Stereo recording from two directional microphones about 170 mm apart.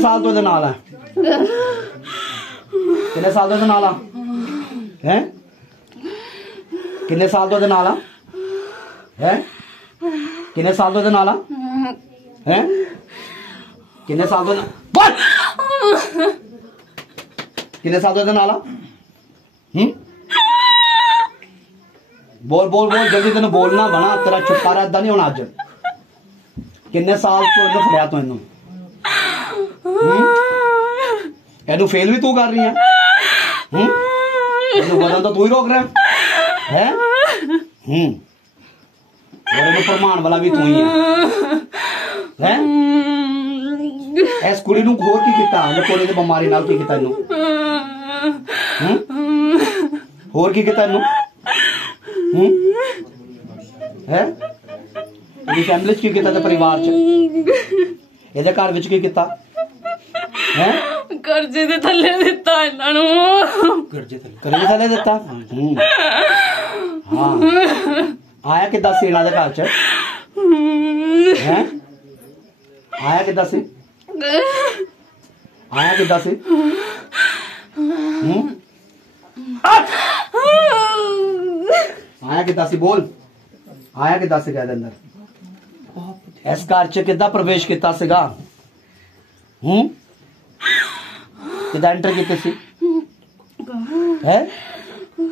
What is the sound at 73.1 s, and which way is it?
Speech, 35° left (ahead or behind).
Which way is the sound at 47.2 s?
5° left (ahead or behind).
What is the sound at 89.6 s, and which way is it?
Speech, 30° left (ahead or behind).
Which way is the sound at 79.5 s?
Centre (ahead or behind).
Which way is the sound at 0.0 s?
40° left (ahead or behind).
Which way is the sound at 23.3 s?
40° left (ahead or behind).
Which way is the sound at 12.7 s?
10° left (ahead or behind).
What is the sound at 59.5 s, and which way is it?
Music, centre (ahead or behind).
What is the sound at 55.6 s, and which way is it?
Speech, 35° left (ahead or behind).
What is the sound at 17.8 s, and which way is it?
Speech, 55° left (ahead or behind).